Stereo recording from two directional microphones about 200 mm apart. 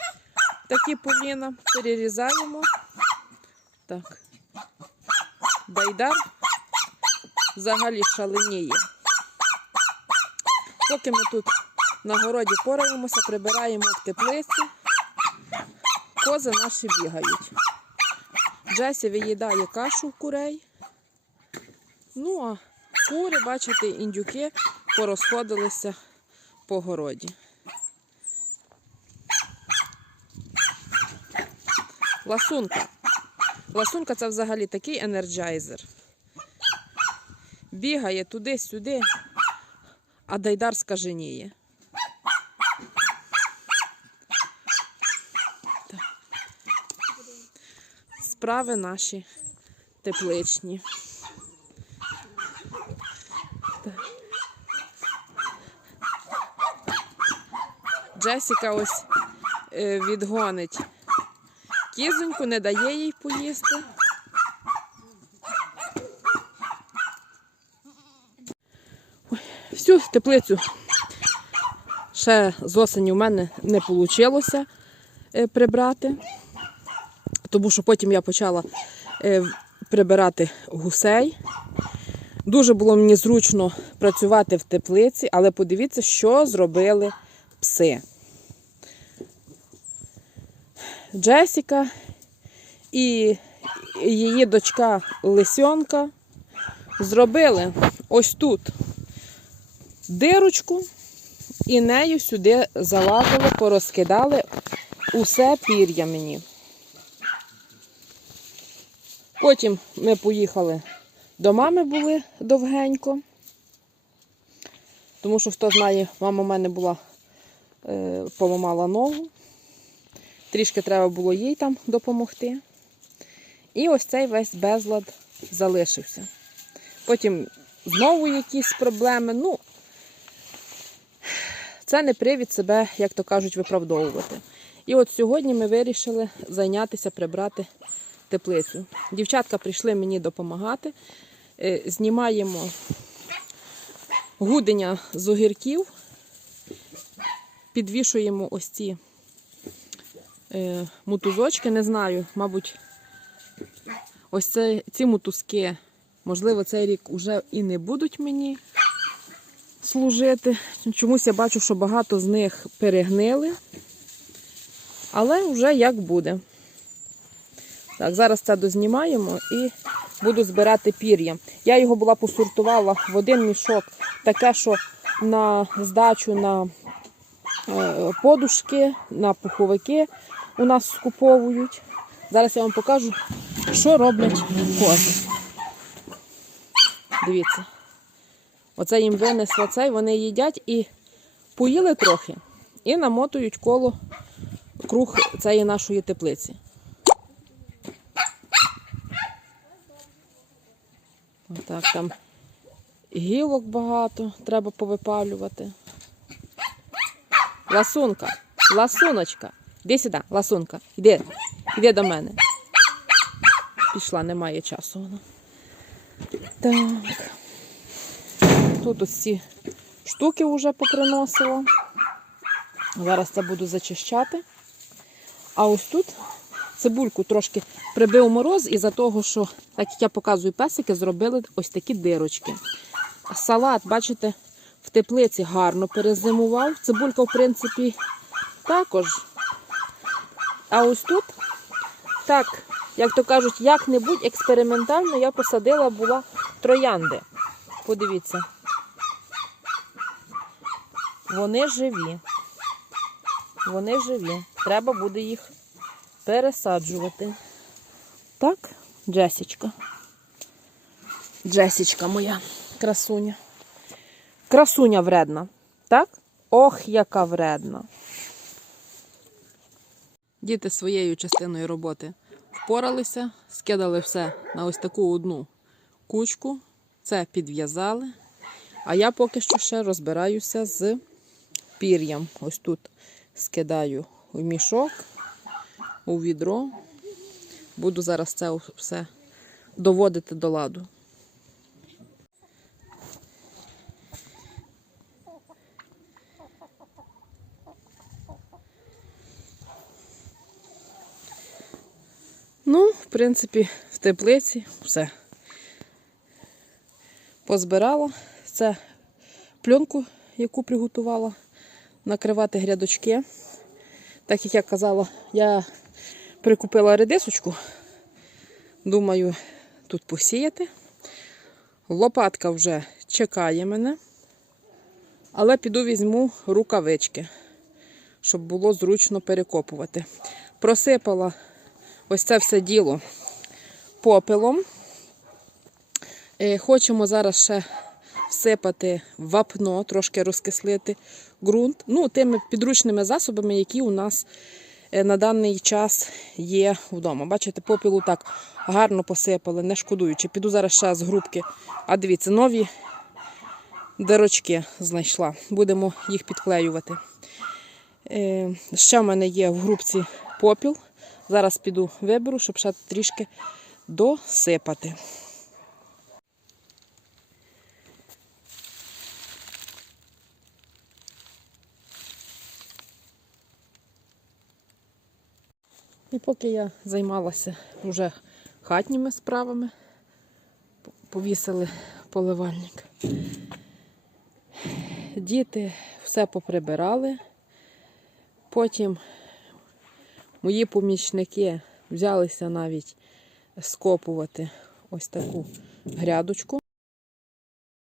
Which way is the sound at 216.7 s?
50° right (ahead or behind).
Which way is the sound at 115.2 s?
10° right (ahead or behind).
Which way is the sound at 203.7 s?
30° right (ahead or behind).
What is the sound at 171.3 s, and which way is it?
Speech, 35° right (ahead or behind).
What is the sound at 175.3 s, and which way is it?
Speech, 35° right (ahead or behind).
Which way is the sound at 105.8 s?
5° right (ahead or behind).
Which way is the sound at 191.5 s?
30° right (ahead or behind).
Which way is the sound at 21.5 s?
65° left (ahead or behind).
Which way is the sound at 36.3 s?
30° left (ahead or behind).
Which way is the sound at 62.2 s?
Centre (ahead or behind).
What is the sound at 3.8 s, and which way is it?
Speech, 5° left (ahead or behind).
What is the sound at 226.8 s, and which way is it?
Speech, centre (ahead or behind).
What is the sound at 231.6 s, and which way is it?
Speech, centre (ahead or behind).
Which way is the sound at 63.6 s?
20° left (ahead or behind).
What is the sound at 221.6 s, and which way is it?
Dog, 45° right (ahead or behind).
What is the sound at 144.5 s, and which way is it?
Speech, centre (ahead or behind).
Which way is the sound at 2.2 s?
15° left (ahead or behind).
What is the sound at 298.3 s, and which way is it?
Chicken, 25° right (ahead or behind).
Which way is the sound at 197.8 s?
25° right (ahead or behind).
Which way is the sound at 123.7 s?
5° right (ahead or behind).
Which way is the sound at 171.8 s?
15° right (ahead or behind).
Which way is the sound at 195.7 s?
Centre (ahead or behind).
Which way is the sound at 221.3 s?
45° right (ahead or behind).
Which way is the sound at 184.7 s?
35° right (ahead or behind).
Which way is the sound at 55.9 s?
10° left (ahead or behind).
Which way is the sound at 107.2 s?
60° right (ahead or behind).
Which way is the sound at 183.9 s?
25° right (ahead or behind).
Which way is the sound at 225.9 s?
25° right (ahead or behind).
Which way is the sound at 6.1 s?
15° left (ahead or behind).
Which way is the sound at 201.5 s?
25° right (ahead or behind).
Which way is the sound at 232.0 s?
20° right (ahead or behind).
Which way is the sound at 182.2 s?
40° left (ahead or behind).